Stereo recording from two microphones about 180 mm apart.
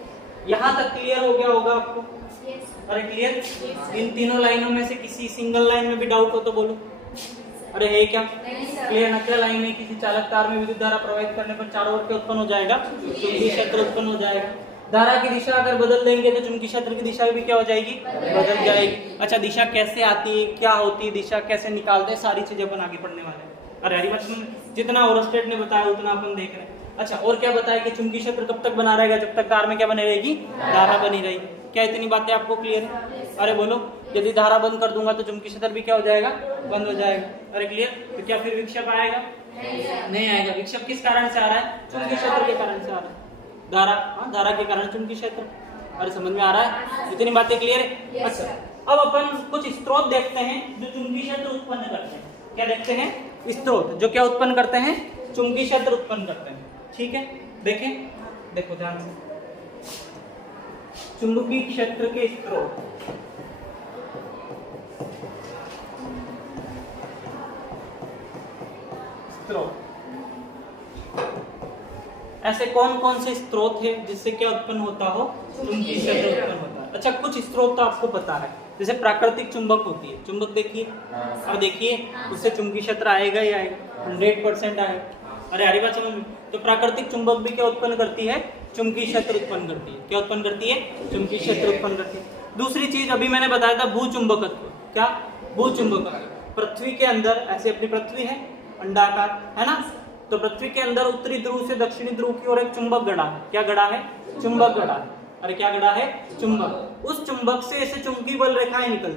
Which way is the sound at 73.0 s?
30° right (ahead or behind).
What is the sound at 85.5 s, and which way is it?
A man's voice, 50° right (ahead or behind).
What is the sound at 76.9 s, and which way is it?
Speech, 35° right (ahead or behind).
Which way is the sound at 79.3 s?
25° left (ahead or behind).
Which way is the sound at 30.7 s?
35° left (ahead or behind).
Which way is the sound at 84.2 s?
35° right (ahead or behind).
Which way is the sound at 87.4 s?
15° right (ahead or behind).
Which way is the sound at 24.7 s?
40° right (ahead or behind).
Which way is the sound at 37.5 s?
50° right (ahead or behind).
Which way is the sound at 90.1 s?
35° left (ahead or behind).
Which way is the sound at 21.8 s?
25° right (ahead or behind).